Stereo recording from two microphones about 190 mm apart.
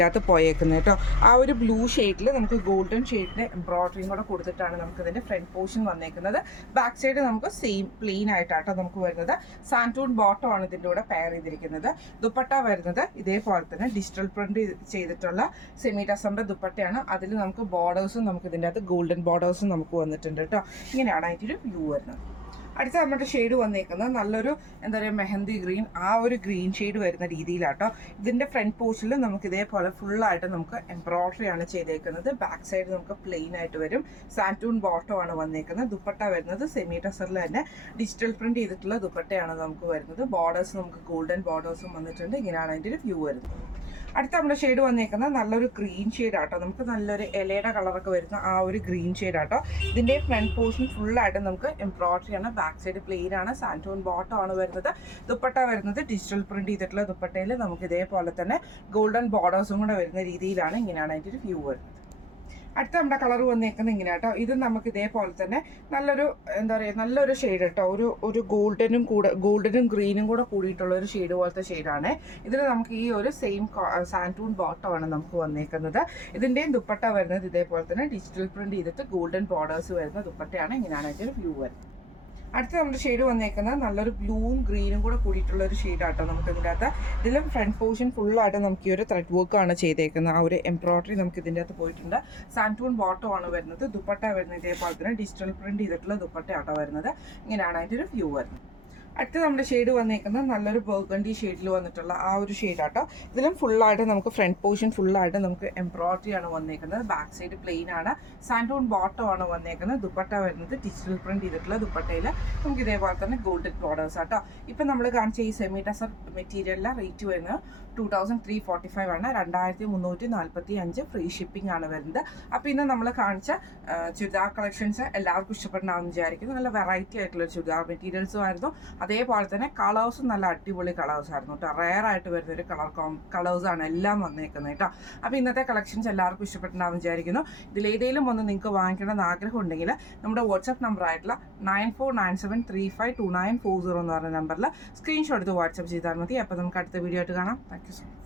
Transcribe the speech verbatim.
അതിനകത്ത് പോയേക്കുന്നത് കേട്ടോ. ആ ഒരു ബ്ലൂ ഷെയ്ഡിൽ നമുക്ക് ഗോൾഡൻ ഷെയ്ഡിൻ്റെ എംബ്രോയിഡറിയും കൂടെ കൊടുത്തിട്ടാണ് നമുക്ക് ഇതിൻ്റെ ഫ്രണ്ട് പോർഷൻ വന്നേക്കുന്നത്. ബാക്ക് സൈഡ് നമുക്ക് സെയിം പ്ലെയിൻ ആയിട്ടാട്ടോ നമുക്ക് വരുന്നത്. സാൻറ്റൂൺ ബോട്ടം ആണ് ഇതിൻ്റെ കൂടെ പെയർ ചെയ്തിരിക്കുന്നത്. ദുപ്പട്ട വരുന്നത് ഇതേപോലെ തന്നെ ഡിജിറ്റൽ പ്രിന്റ് ചെയ്തിട്ടുള്ള സെമി ടസറിൻ്റെ ദുപ്പട്ടയാണ്. അതിൽ നമുക്ക് ബോർഡേഴ്സും നമുക്ക് ഇതിൻ്റെ അകത്ത് ഗോൾഡൻ ബോർഡേഴ്സും നമുക്ക് വന്നിട്ടുണ്ട് കേട്ടോ. ഇങ്ങനെയാണ് അതിൻ്റെ ഒരു വ്യൂ വരുന്നത്. അടുത്ത നമ്മുടെ ഷെയ്ഡ് വന്നേക്കുന്നത് നല്ലൊരു എന്താ പറയുക മെഹന്തി ഗ്രീൻ, ആ ഒരു ഗ്രീൻ ഷെയ്ഡ് വരുന്ന രീതിയിലാട്ടോ. ഇതിൻ്റെ ഫ്രണ്ട് പോർഷനിൽ നമുക്ക് ഇതേപോലെ ഫുള്ളായിട്ട് നമുക്ക് എംബ്രോയിഡറി ആണ് ചെയ്തേക്കുന്നത്. ബാക്ക് സൈഡ് നമുക്ക് പ്ലെയിൻ ആയിട്ട് വരും. സാൻറ്റൂൺ ബോട്ടം ആണ് വന്നേക്കുന്നത്. ദുപ്പട്ട വരുന്നത് സെമി ടസറിൽ തന്നെ ഡിജിറ്റൽ പ്രിന്റ് ചെയ്തിട്ടുള്ള ദുപ്പട്ടയാണ് നമുക്ക് വരുന്നത്. ബോർഡേഴ്സ് നമുക്ക് ഗോൾഡൻ ബോർഡേഴ്സും വന്നിട്ടുണ്ട്. ഇങ്ങനെയാണ് അതിൻ്റെ ഒരു വ്യൂ വരുന്നത്. അടുത്ത നമ്മുടെ ഷെയ്ഡ് വന്നേക്കുന്നത് നല്ലൊരു ഗ്രീൻ ഷെയ്ഡാട്ടോ. നമുക്ക് നല്ലൊരു ഇലയുടെ കളറൊക്കെ വരുന്ന ആ ഒരു ഗ്രീൻ ഷെയ്ഡാട്ടോ. ഇതിൻ്റെ ഫ്രണ്ട് പോർഷൻ ഫുള്ളായിട്ട് നമുക്ക് എംബ്രോയിഡറി ആണ്. ബാക്ക് സൈഡ് പ്ലെയിൻ ആണ്. സാൻറ്റൂൺ ബോട്ടം ആണ് വരുന്നത്. ദുപ്പട്ട വരുന്നത് ഡിജിറ്റൽ പ്രിന്റ് ചെയ്തിട്ടുള്ള ദുപ്പട്ടയിൽ നമുക്ക് ഇതേപോലെ തന്നെ ഗോൾഡൻ ബോർഡേഴ്സും കൂടെ വരുന്ന രീതിയിലാണ്. ഇങ്ങനെയാണ് അതിൻ്റെ ഒരു വ്യൂ വരുന്നത്. അടുത്ത നമ്മുടെ കളർ വന്നേക്കുന്നത് ഇങ്ങനെ കേട്ടോ. ഇത് നമുക്ക് ഇതേപോലെ തന്നെ നല്ലൊരു എന്താ പറയുക നല്ലൊരു ഷെയ്ഡ് കേട്ടോ. ഒരു ഒരു ഗോൾഡനും കൂടെ ഗോൾഡനും ഗ്രീനും കൂടെ കൂടിയിട്ടുള്ള ഒരു ഷെയ്ഡ് പോലത്തെ ഷെയ്ഡാണ്. ഇതിൽ നമുക്ക് ഈ ഒരു സെയിം സാൻറ്റൂൺ ബോട്ടമാണ് നമുക്ക് വന്നേക്കുന്നത്. ഇതിൻ്റെയും ദുപ്പട്ട വരുന്നത് ഇതേപോലെ തന്നെ ഡിജിറ്റൽ പ്രിന്റ് ചെയ്തിട്ട് ഗോൾഡൻ ബോർഡേഴ്സ് വരുന്ന ദുപ്പട്ടയാണ്. ഇങ്ങനെയാണ് അതിൻ്റെ ഒരു വ്യൂ വരുന്നത്. അടുത്ത നമ്മുടെ ഷെയ്ഡ് വന്നേക്കുന്നത് നല്ലൊരു ബ്ലൂവും ഗ്രീനും കൂടെ കൂടിയിട്ടുള്ള ഒരു ഷെയ്ഡാട്ടോ. നമുക്ക് ഇതിൻ്റെ അകത്ത് ഇതിലും ഫ്രണ്ട് പോർഷൻ ഫുള്ളായിട്ട് നമുക്ക് ഈ ഒരു ത്രെഡ് വർക്കാണ് ചെയ്തേക്കുന്നത്. ആ ഒരു എംബ്രോയിഡറി നമുക്ക് ഇതിൻ്റെ അകത്ത് പോയിട്ടുണ്ട്. സാൻറ്റൂൺ ബോട്ടം ആണ് വരുന്നത്. ദുപ്പട്ട വരുന്നത് ഇതേപോലെ തന്നെ ഡിജിറ്റൽ പ്രിന്റ് ചെയ്തിട്ടുള്ള ദുപ്പട്ടയാട്ടോ വരുന്നത്. ഇങ്ങനെയാണ് അതിൻ്റെ ഒരു വ്യൂ വരുന്നത്. അടുത്ത നമ്മുടെ ഷെയ്ഡ് വന്നേക്കുന്നത് നല്ലൊരു ബർഗണ്ടി ഷെയ്ഡിൽ വന്നിട്ടുള്ള ആ ഒരു ഷെയ്ഡാട്ടോ. ഇതിലും ഫുള്ളായിട്ട് നമുക്ക് ഫ്രണ്ട് പോർഷൻ ഫുള്ളായിട്ട് നമുക്ക് എംബ്രോയിഡറി ആണ് വന്നേക്കുന്നത്. ബാക്ക് സൈഡ് പ്ലെയിൻ ആണ്. സാൻറ്റൂൺ ബോട്ടം ആണ് വന്നേക്കുന്നത്. ദുപ്പട്ട വരുന്നത് ഡിജിറ്റൽ പ്രിന്റ് ചെയ്തിട്ടുള്ള ദുപ്പട്ടയിൽ നമുക്ക് ഇതേപോലെ തന്നെ ഗോൾഡൻ ബോർഡേഴ്സ് ആട്ടോ. ഇപ്പം നമ്മൾ കാണിച്ച ഈ സെമി ടസർ മെറ്റീരിയലിലെ റേറ്റ് വരുന്നത് two thousand three forty five ആണ്. രണ്ടായിരത്തി മുന്നൂറ്റി നാൽപ്പത്തി അഞ്ച് ഫ്രീ ഷിപ്പിംഗ് ആണ് വരുന്നത്. അപ്പോൾ ഇന്ന് നമ്മൾ കാണിച്ച ചുരിദാർ കളക്ഷൻസ് എല്ലാവർക്കും ഇഷ്ടപ്പെടണമെന്ന് വിചാരിക്കുന്നു. നല്ല വെറൈറ്റി ആയിട്ടുള്ള ചുരിദാർ മെറ്റീരിയൽസും ആയിരുന്നു. അതേപോലെ തന്നെ കളേഴ്സും നല്ല അടിപൊളി കളേഴ്സ് ആയിരുന്നു കേട്ടോ. റെയർ ആയിട്ട് വരുന്ന ഒരു കളർ കോം കളേഴ്സാണ് എല്ലാം വന്നേക്കുന്നത് കേട്ടോ. അപ്പോൾ ഇന്നത്തെ കളക്ഷൻസ് എല്ലാവർക്കും ഇഷ്ടപ്പെട്ടുണ്ടാവും വിചാരിക്കുന്നു. ഇതിലേതെങ്കിലും ഒന്ന് നിങ്ങൾക്ക് വാങ്ങിക്കണമെന്ന് ആഗ്രഹം ഉണ്ടെങ്കിൽ നമ്മുടെ വാട്സ്ആപ്പ് നമ്പർ ആയിട്ടുള്ള nine four nine seven three five to nine four zero എന്ന് പറഞ്ഞ നമ്പറിൽ സ്ക്രീൻഷോട്ട് എടുത്ത് വാട്സ്ആപ്പ് ചെയ്താൽ മതി. അപ്പോൾ നമുക്ക് അടുത്ത വീഡിയോ ആയിട്ട് കാണാം. Thank you so much.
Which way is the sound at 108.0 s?
15° left (ahead or behind).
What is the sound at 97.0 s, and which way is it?
A woman's voice, 20° left (ahead or behind).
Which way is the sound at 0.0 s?
65° left (ahead or behind).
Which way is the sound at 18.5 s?
35° left (ahead or behind).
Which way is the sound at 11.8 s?
25° left (ahead or behind).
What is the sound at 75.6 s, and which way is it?
Speech, 10° left (ahead or behind).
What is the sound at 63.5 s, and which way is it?
Speech, 10° left (ahead or behind).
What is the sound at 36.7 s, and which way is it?
Speech, 15° left (ahead or behind).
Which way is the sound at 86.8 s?
10° left (ahead or behind).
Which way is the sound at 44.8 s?
10° left (ahead or behind).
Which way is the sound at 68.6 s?
35° left (ahead or behind).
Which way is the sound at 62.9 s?
10° left (ahead or behind).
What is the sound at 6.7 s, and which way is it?
Speech, 20° left (ahead or behind).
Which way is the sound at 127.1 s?
15° left (ahead or behind).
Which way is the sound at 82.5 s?
15° left (ahead or behind).